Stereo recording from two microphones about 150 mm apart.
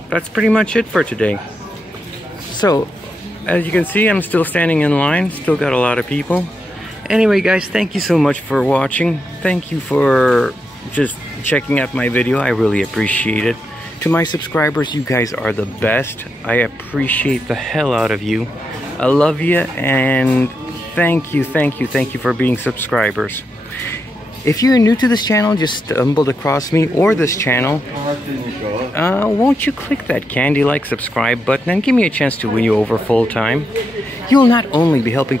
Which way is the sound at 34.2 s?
30° left (ahead or behind).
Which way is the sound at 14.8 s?
30° left (ahead or behind).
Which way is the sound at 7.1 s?
5° right (ahead or behind).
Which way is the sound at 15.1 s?
15° left (ahead or behind).